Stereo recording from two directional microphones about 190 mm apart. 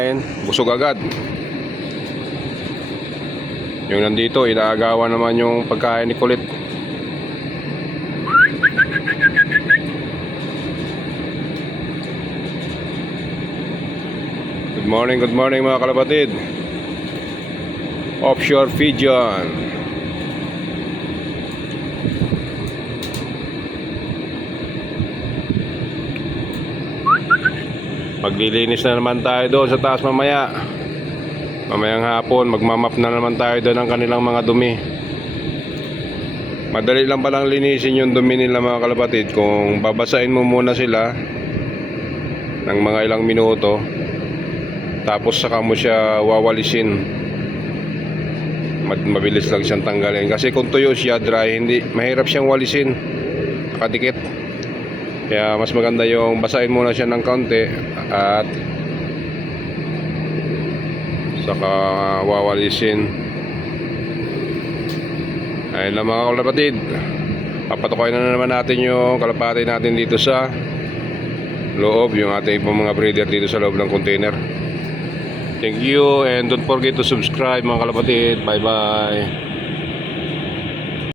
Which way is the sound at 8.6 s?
5° right (ahead or behind).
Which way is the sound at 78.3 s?
20° right (ahead or behind).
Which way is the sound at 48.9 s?
5° right (ahead or behind).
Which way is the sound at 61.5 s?
Centre (ahead or behind).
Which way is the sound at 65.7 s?
Centre (ahead or behind).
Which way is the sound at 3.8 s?
Centre (ahead or behind).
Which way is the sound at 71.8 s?
Centre (ahead or behind).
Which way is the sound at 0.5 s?
Centre (ahead or behind).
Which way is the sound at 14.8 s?
5° right (ahead or behind).